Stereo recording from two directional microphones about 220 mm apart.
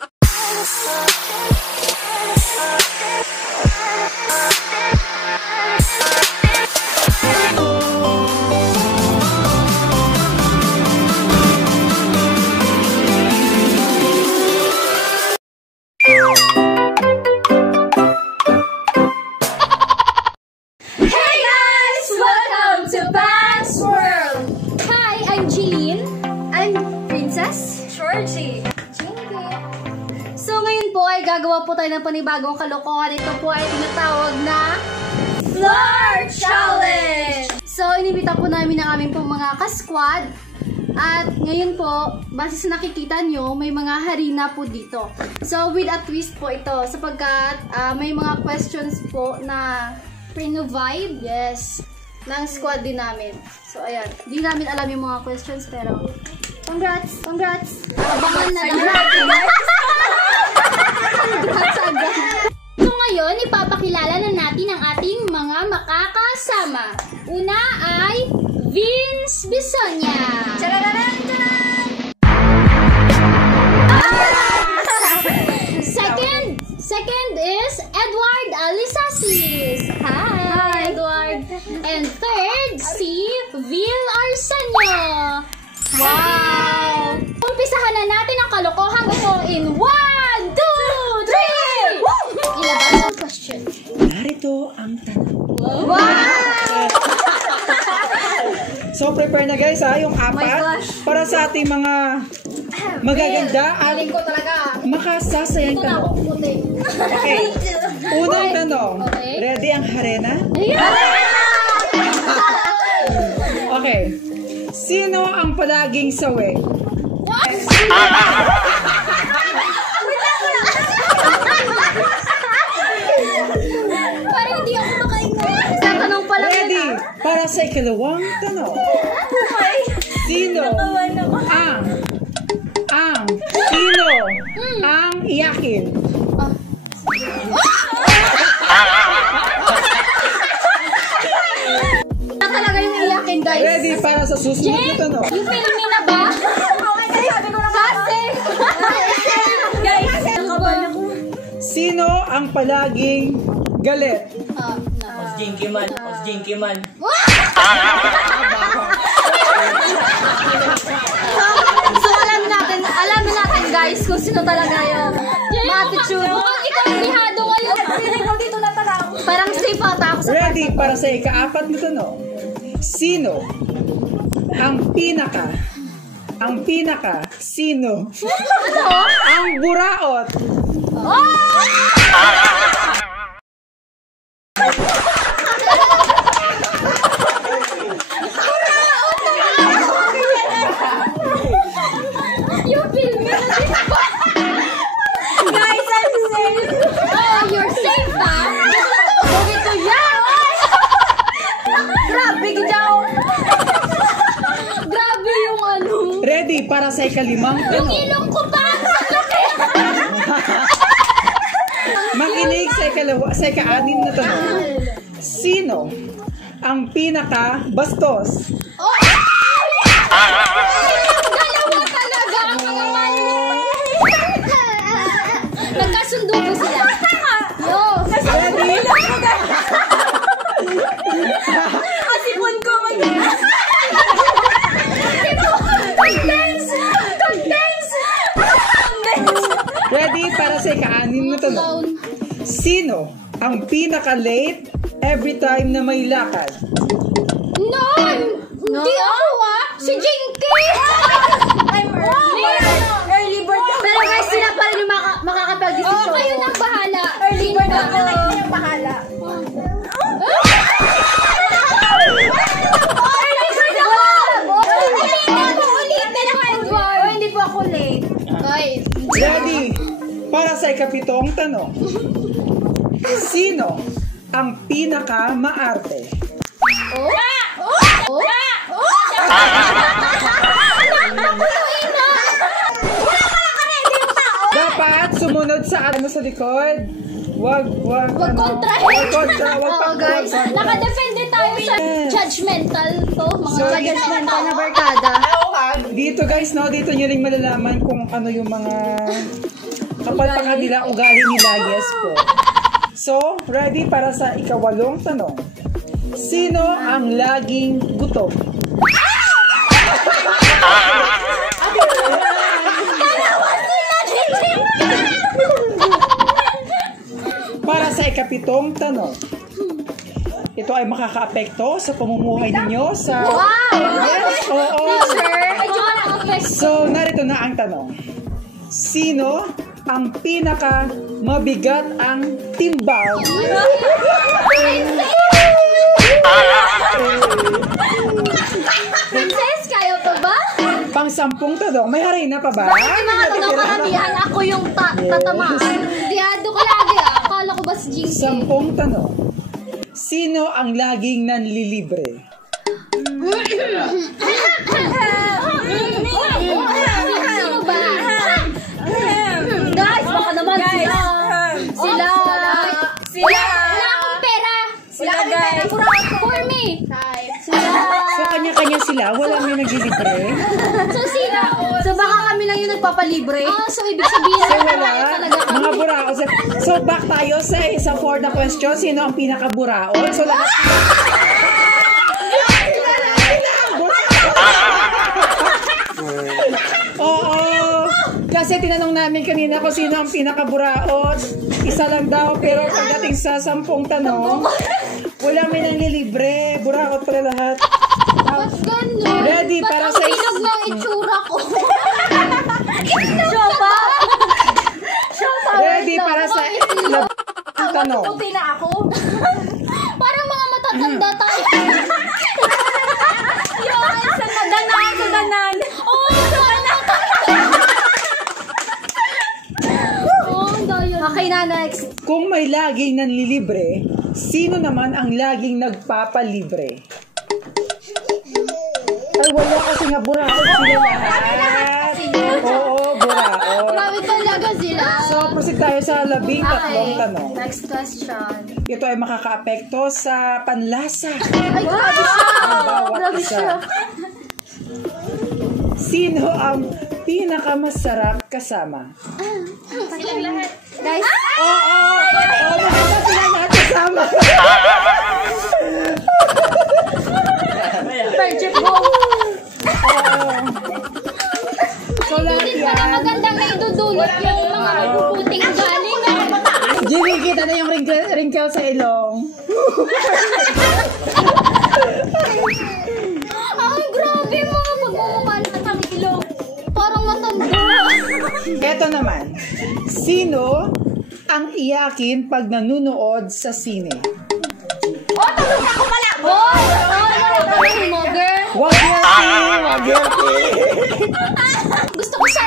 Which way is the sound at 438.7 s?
30° right (ahead or behind).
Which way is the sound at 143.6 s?
25° right (ahead or behind).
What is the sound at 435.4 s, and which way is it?
A woman's voice, 25° right (ahead or behind).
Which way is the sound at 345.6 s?
Centre (ahead or behind).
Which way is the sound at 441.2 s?
Centre (ahead or behind).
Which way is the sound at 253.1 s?
10° left (ahead or behind).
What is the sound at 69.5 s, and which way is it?
A child's voice, 20° right (ahead or behind).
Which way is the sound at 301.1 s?
Centre (ahead or behind).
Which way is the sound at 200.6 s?
Centre (ahead or behind).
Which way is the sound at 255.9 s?
20° right (ahead or behind).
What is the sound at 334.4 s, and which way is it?
A child's voice, centre (ahead or behind).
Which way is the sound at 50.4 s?
20° right (ahead or behind).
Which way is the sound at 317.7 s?
30° right (ahead or behind).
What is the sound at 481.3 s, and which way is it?
A woman's voice, 30° right (ahead or behind).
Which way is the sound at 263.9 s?
Centre (ahead or behind).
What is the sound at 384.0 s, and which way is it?
Snicker, centre (ahead or behind).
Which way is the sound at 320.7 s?
30° right (ahead or behind).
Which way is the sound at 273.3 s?
20° right (ahead or behind).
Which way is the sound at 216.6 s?
30° right (ahead or behind).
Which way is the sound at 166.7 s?
Centre (ahead or behind).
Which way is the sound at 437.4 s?
Centre (ahead or behind).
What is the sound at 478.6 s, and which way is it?
Chuckle, 25° right (ahead or behind).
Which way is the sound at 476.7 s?
20° right (ahead or behind).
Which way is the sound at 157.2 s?
Centre (ahead or behind).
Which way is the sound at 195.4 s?
Centre (ahead or behind).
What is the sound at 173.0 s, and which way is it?
A woman's voice, 30° right (ahead or behind).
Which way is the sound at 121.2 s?
Centre (ahead or behind).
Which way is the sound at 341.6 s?
25° right (ahead or behind).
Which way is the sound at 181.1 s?
15° left (ahead or behind).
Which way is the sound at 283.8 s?
Centre (ahead or behind).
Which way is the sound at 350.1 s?
25° right (ahead or behind).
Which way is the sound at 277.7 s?
Centre (ahead or behind).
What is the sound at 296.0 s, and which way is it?
A woman's voice, 30° right (ahead or behind).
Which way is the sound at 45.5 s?
5° right (ahead or behind).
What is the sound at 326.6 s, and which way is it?
Music, 25° right (ahead or behind).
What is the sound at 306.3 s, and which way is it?
Music, 20° right (ahead or behind).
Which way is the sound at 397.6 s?
Centre (ahead or behind).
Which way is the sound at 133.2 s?
Centre (ahead or behind).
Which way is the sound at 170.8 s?
30° right (ahead or behind).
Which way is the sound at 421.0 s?
5° right (ahead or behind).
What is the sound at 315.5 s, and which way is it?
Goat, centre (ahead or behind).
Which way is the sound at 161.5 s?
Centre (ahead or behind).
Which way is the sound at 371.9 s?
5° right (ahead or behind).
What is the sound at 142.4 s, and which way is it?
Music, 5° right (ahead or behind).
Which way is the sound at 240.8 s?
30° right (ahead or behind).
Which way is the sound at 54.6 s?
Centre (ahead or behind).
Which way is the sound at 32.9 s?
5° right (ahead or behind).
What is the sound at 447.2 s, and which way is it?
Speech, 30° right (ahead or behind).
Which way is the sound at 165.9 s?
20° right (ahead or behind).